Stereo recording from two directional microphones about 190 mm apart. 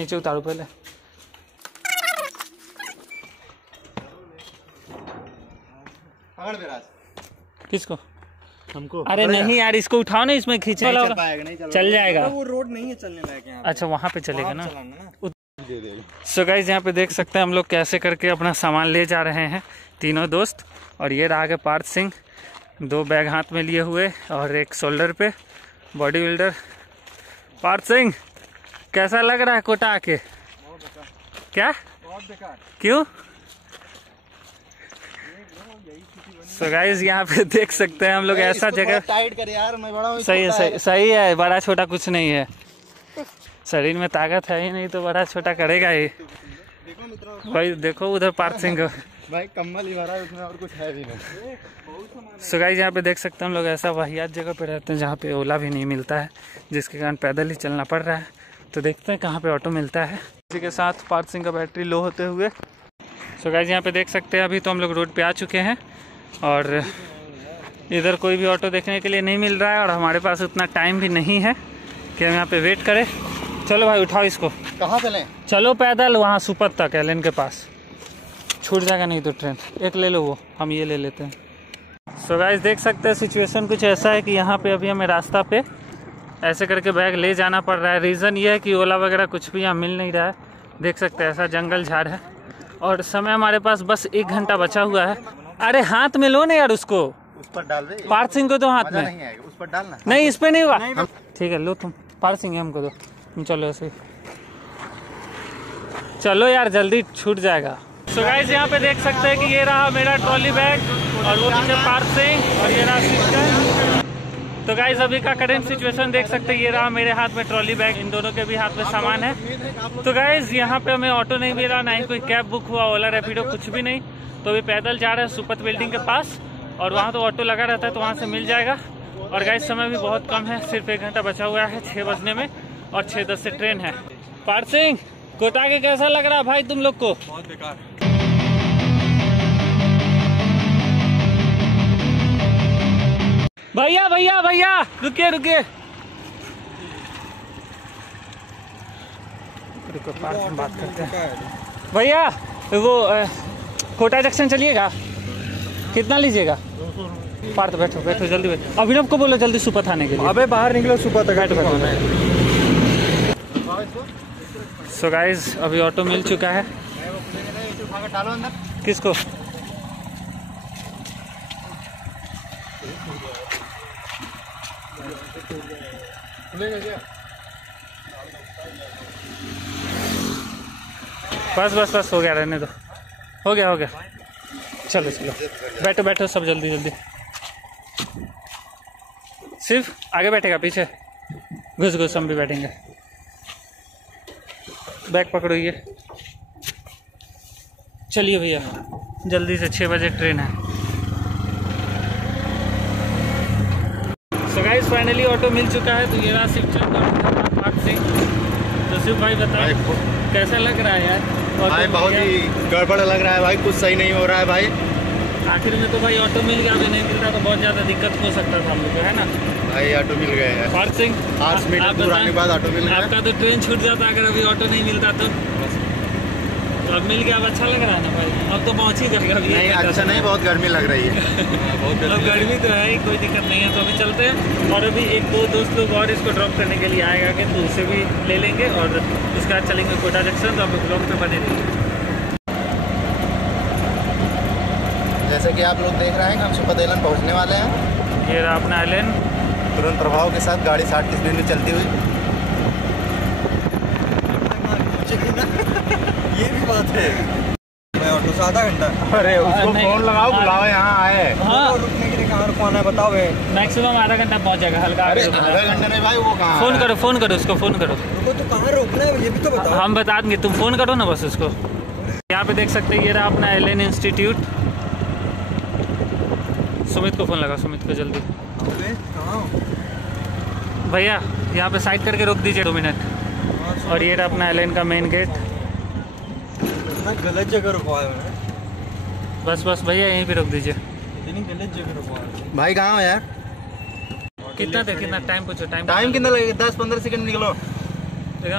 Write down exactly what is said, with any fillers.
नीचे उतारो पहले। किसको? हमको। अरे नहीं यार, इसको उठाओ ना, इसमें खींचने नहीं चल पाएगा, नहीं चल, चल जाएगा। वो रोड नहीं है चलने लायक यहाँ। अच्छा वहाँ पे चलेगा ना। सो गाइस यहाँ पे देख सकते हैं हम लोग कैसे करके अपना सामान ले जा रहे हैं तीनों दोस्त। और ये रहा के पार्थ सिंह, दो बैग हाथ में लिए हुए और एक शोल्डर पे बॉडी बिल्डर। पार्थ सिंह कैसा लग रहा है कोटा आके? बहुत बेकार। क्या? बहुत बेकार। क्यों? सो गाइस यहाँ पे देख सकते हैं हम लोग ऐसा जगह टाइट कर यार, मैं बड़ा हूं। सही है, सही सही है, बड़ा छोटा कुछ नहीं है, शरीर में ताकत है ही नहीं तो बड़ा छोटा करेगा ही। भाई देखो उधर पार्थ सिंह को भाई कम्बल ही भरा है उसमें और कुछ है भी नहीं। सो गाइस यहाँ पे देख सकते हैं हम लोग ऐसा वाहियात जगह पे रहते हैं जहाँ पे ओला भी नहीं मिलता है, जिसके कारण पैदल ही चलना पड़ रहा है। तो देखते हैं कहाँ पे ऑटो मिलता है। इसी के साथ पार्थ सिंह का बैटरी लो होते हुए। सो गाइस यहाँ पे देख सकते हैं अभी तो हम लोग रोड पे आ चुके हैं और इधर कोई भी ऑटो देखने के लिए नहीं मिल रहा है और हमारे पास उतना टाइम भी नहीं है कि हम यहाँ पे वेट करें। चलो भाई उठाओ इसको। कहाँ चलें? चलो पैदल वहाँ सुपत तक एलन के पास, छूट जाएगा नहीं तो ट्रेन। एक ले लो, वो हम ये ले लेते हैं। सो गाइस देख सकते हैं सिचुएशन कुछ ऐसा है कि यहाँ पे अभी हमें रास्ता पे ऐसे करके बैग ले जाना पड़ रहा है। रीज़न ये है कि ओला वगैरह कुछ भी यहाँ मिल नहीं रहा है। देख सकते हैं ऐसा जंगल झाड़ है और समय हमारे पास बस एक घंटा बचा हुआ है। अरे हाथ में लो ना यार, उसको उस पर डाल दे। पार्थ सिंह को तो हाथ में नहीं आएगा, उस पर डालना। नहीं इस पे नहीं होगा। ठीक है लो तुम, पार्थ सिंह हमको दो, तुम चलो ऐसे चलो यार, जल्दी छूट जाएगा। सो गाइस यहाँ पे देख सकते हैं कि ये रहा मेरा ट्रॉली बैग और वो पीछे पार्थ सिंह और ये रहा सिस्टर। तो गाइस अभी का करेंट सिचुएशन देख सकते हैं, ये रहा मेरे हाथ में ट्रॉली बैग, इन दोनों के भी हाथ में सामान है। तो गाइस यहाँ पे हमें ऑटो नहीं मिला, ना ही कोई कैब बुक हुआ, ओला रैपिडो कुछ भी नहीं। तो अभी पैदल जा रहे हैं सुपत बिल्डिंग के पास और वहाँ तो ऑटो लगा रहता है तो वहाँ से मिल जाएगा। और गाइस समय भी बहुत कम है, सिर्फ एक घंटा बचा हुआ है छः बजने में और छः दस से ट्रेन है। पार्थ सिंह कोटा के कैसा लग रहा है भाई तुम लोग को? बहुत बेकार। भैया भैया भैया रुकिए रुकिए, बात करते हैं। भैया वो कोटा जंक्शन चलिएगा, कितना लीजिएगा? पार्थ बैठो बैठो जल्दी बैठो। अभिनव को बोलो जल्दी सुपत आने के लिए। अबे बाहर निकलो सुपत तक। बैठो बैठो। सो गाइस अभी ऑटो मिल चुका है। किसको? बस बस बस हो गया, रहने दो, हो गया हो गया। चलो चलो बैठो बैठो सब जल्दी जल्दी। सिर्फ आगे बैठेगा पीछे? घुस घुस हम भी बैठेंगे। बैग पकड़ो ये। चलिए भैया जल्दी से, छः बजे ट्रेन है। सो गाइस फाइनली ऑटो मिल चुका है। तो ये रहा शिवचंद और पार्थ सिंह। तो शिव भाई बताओ कैसा लग रहा है यार? भाई बहुत ही गड़बड़ लग रहा है भाई, कुछ सही नहीं हो रहा है भाई। आखिर में तो भाई ऑटो मिल गया, अभी नहीं मिलता तो बहुत ज़्यादा दिक्कत हो सकता था हम लोग को, है ना भाई? ऑटो मिल गए हैं। पार्थ सिंह आठ मिनट दूर आने के बाद ऑटो मिल गया। आपका तो ट्रेन छूट जाता अगर अभी ऑटो नहीं मिलता तो। तो अब मिल गया, अब अच्छा लग रहा है ना भाई? अब तो पहुँच ही जाएगा। नहीं अच्छा नहीं, बहुत गर्मी लग रही है। बहुत अब गर्मी तो है ही, कोई दिक्कत नहीं है। तो अभी चलते हैं और अभी एक दो दोस्त लोग और इसको ड्रॉप करने के लिए आएगा कि तो उसे भी ले लेंगे और उसके बाद चलेंगे कोटा जंक्शन। तो अभी ब्लॉग पे बने रहिए। जैसे कि आप लोग देख रहे हैं हम सुपत एलन पहुँचने वाले हैं। ये रहा अपना एलन, तुरंत प्रभाव के साथ गाड़ी साठ की स्पीड में चलती हुई। ये भी बात है। मैं ऑटो से आधा घंटा। अरे उसको फोन लगाओ, बुलाओ यहाँ आए। हाँ रुकने के लिए कहाँ रुकवाना है बताओ? मैक्सिमम आधा घंटा पहुँच जाएगा, हल्का आधा घंटा नहीं भाई। वो कहाँ? फोन करो फोन करो उसको, फोन करो। रुको तो कहाँ रोकना है ये भी तो बताओ। हम बता देंगे, तुम फोन करो ना बस उसको। यहाँ पे देख सकते हैं ये रहा अपना एलन इंस्टीट्यूट। सुमित को फोन लगा, सुमित को जल्दी। भैया यहाँ पे साइड करके रोक दीजिए दो मिनट। और ये रहा अपना एलन का मेन गेट। गलत जगह रुकवाया है। बस बस भैया यहीं पे रोक दीजिए। इतनी गलत जगह रुकवाया भाई। कहाँ हो यार? कितना देर, कितना टाइम पूछो? टाइम टाइम कितना लगेगा? दस पंद्रह सेकंड निकलो।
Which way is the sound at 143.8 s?
30° right (ahead or behind).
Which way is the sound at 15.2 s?
30° right (ahead or behind).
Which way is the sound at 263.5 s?
45° right (ahead or behind).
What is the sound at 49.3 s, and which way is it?
Speech, 60° right (ahead or behind).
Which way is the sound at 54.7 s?
25° right (ahead or behind).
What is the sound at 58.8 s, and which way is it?
Speech, 30° right (ahead or behind).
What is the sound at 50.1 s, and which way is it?
Speech, 15° right (ahead or behind).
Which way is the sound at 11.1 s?
45° right (ahead or behind).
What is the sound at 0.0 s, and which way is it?
Speech, 20° right (ahead or behind).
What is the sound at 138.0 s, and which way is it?
Music, centre (ahead or behind).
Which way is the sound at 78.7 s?
25° right (ahead or behind).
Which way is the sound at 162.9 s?
55° right (ahead or behind).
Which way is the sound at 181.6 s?
10° right (ahead or behind).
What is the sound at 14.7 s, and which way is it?
Speech, 40° right (ahead or behind).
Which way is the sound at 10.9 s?
30° right (ahead or behind).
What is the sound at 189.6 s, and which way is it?
Speech, 20° right (ahead or behind).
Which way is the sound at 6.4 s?
Centre (ahead or behind).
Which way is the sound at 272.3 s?
15° right (ahead or behind).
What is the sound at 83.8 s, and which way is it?
Speech, 5° right (ahead or behind).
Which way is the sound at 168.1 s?
5° right (ahead or behind).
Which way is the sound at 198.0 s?
30° right (ahead or behind).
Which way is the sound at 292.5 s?
50° left (ahead or behind).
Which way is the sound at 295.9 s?
10° left (ahead or behind).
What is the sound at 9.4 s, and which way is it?
Speech, 15° right (ahead or behind).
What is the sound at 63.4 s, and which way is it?
Speech, 5° right (ahead or behind).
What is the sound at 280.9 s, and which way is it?
Speech, 10° right (ahead or behind).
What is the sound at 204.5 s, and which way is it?
Vehicle, 10° right (ahead or behind).